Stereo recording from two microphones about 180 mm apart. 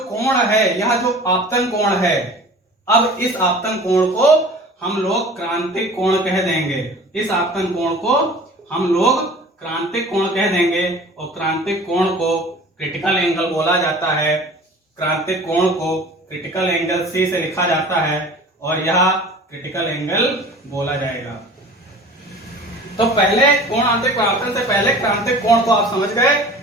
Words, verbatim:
कोण है, यह जो आपतन कोण है, अब इस आपतन कोण को हम लोग क्रांतिक कोण कह देंगे। इस आपतन कोण को हम लोग क्रांतिक कोण कह देंगे और क्रांतिक कोण को क्रिटिकल एंगल बोला जाता है। क्रांतिक कोण को क्रिटिकल एंगल सी से लिखा जाता है और यह क्रिटिकल एंगल बोला जाएगा। तो पहले कोण आंतरिक परावर्तन से पहले क्रांतिक कोण को आप समझ गए।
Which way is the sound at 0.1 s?
15° left (ahead or behind).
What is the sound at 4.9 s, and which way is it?
Speech, centre (ahead or behind).